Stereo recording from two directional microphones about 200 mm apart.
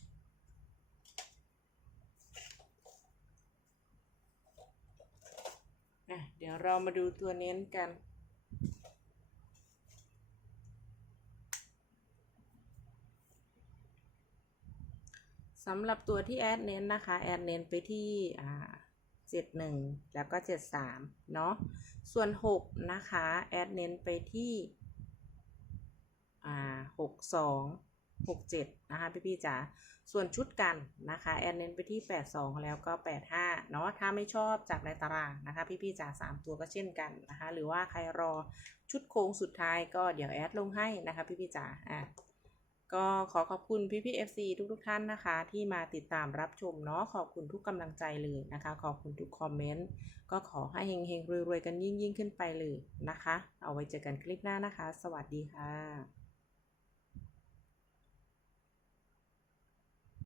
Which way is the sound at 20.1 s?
15° left (ahead or behind).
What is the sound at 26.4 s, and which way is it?
Speech, 20° left (ahead or behind).